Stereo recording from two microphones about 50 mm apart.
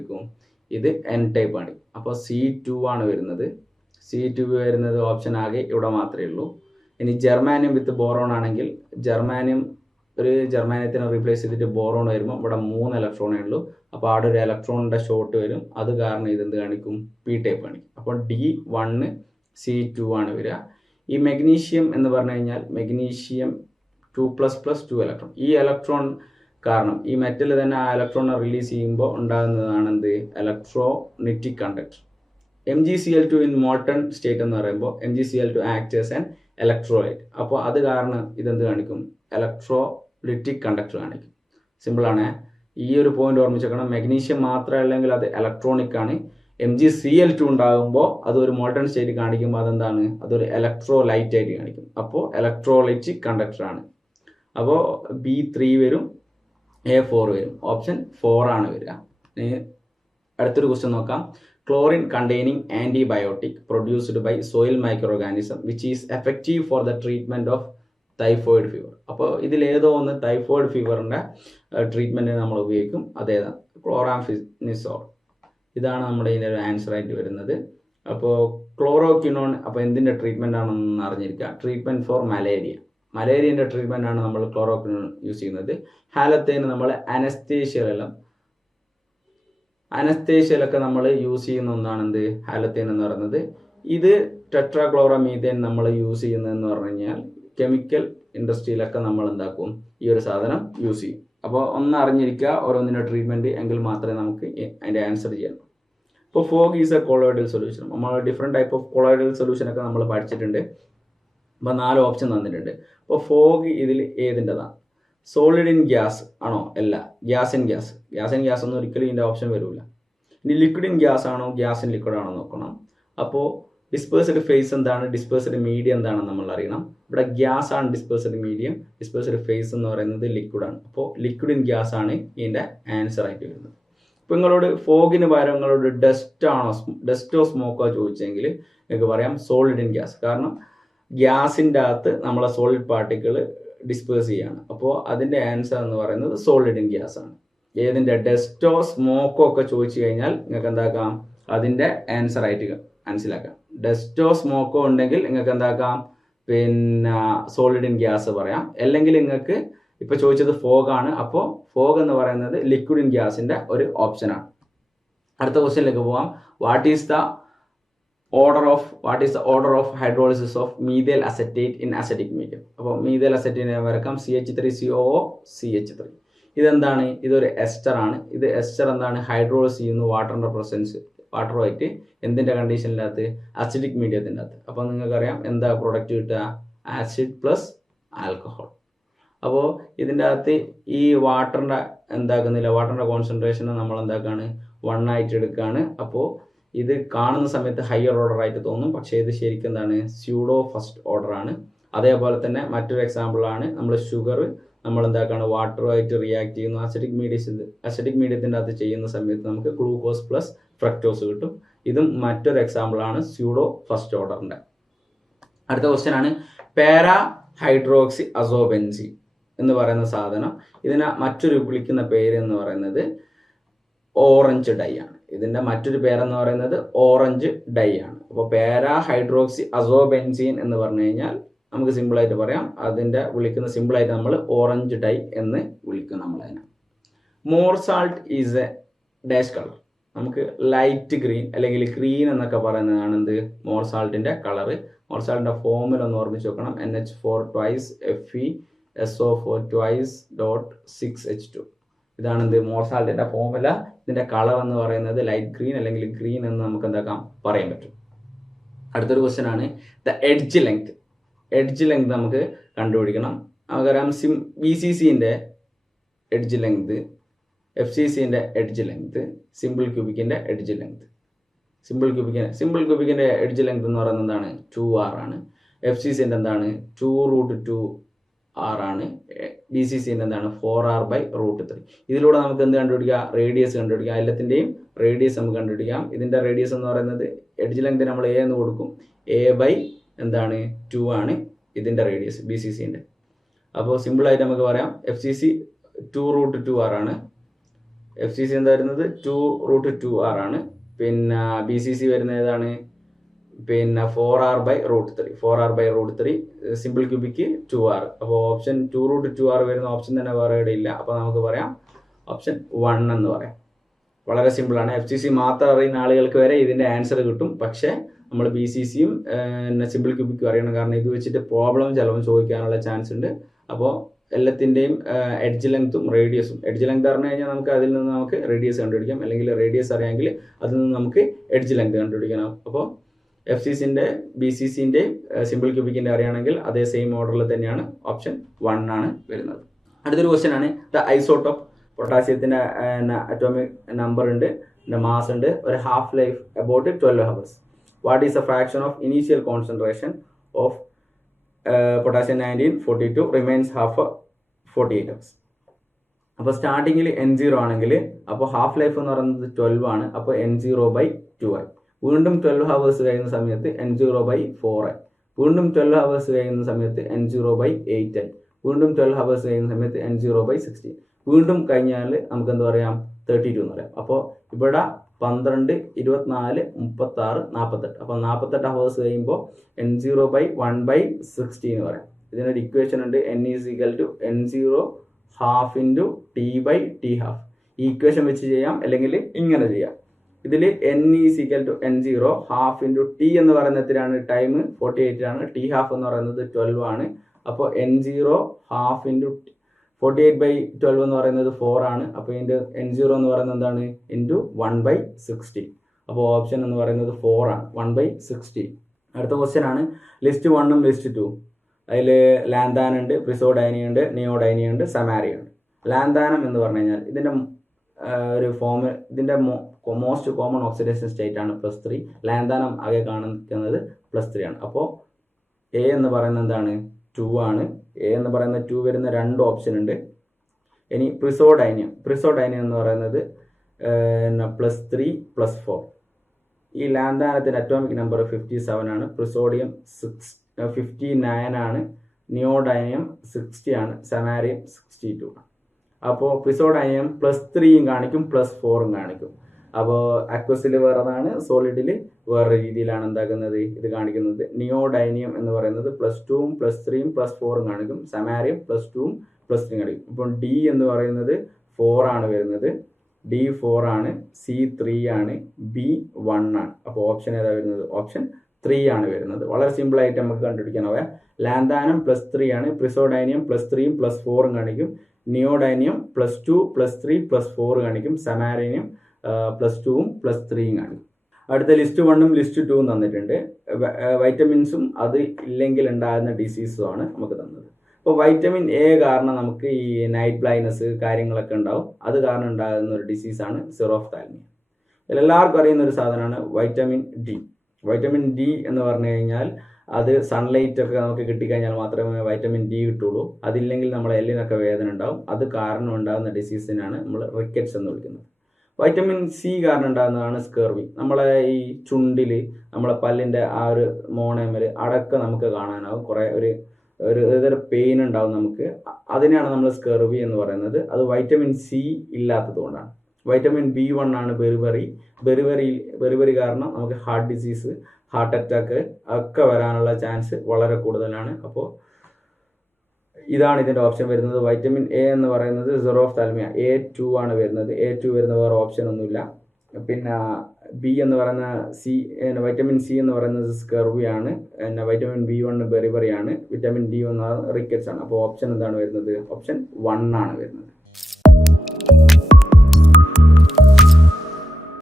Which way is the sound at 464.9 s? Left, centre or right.
Right.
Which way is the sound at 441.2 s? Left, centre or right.
Centre.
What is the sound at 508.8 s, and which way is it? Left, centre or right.
Speech, centre.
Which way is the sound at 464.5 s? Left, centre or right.
Centre.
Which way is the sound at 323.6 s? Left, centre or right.
Centre.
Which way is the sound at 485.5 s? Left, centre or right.
Centre.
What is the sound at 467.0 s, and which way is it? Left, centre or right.
Speech, centre.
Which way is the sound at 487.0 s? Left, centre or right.
Right.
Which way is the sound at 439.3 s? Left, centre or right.
Centre.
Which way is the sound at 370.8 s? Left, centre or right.
Centre.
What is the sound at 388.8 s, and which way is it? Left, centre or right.
Speech, centre.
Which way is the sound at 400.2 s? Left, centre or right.
Centre.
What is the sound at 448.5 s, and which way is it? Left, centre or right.
Speech, right.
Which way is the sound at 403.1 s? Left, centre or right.
Centre.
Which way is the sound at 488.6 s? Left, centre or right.
Centre.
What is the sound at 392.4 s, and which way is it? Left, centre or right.
Speech, centre.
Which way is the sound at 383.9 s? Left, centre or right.
Left.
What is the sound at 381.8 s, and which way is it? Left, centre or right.
Speech, centre.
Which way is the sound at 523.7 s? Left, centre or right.
Centre.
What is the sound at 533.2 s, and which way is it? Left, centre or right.
Speech, centre.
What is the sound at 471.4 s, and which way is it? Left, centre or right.
Speech, centre.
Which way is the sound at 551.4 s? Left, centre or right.
Centre.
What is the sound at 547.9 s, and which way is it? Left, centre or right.
Speech, right.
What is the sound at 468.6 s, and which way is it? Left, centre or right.
Speech, centre.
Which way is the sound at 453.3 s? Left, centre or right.
Centre.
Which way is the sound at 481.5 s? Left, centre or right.
Centre.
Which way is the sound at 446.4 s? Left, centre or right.
Centre.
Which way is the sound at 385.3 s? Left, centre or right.
Centre.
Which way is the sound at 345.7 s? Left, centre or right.
Centre.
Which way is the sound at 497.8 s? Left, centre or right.
Centre.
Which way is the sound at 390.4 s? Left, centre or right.
Centre.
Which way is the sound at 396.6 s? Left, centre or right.
Right.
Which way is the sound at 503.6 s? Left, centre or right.
Centre.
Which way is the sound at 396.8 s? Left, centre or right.
Centre.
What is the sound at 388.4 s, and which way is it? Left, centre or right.
Speech, right.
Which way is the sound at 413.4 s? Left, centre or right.
Centre.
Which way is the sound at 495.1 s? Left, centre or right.
Centre.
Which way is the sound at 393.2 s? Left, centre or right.
Centre.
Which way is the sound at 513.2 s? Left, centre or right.
Centre.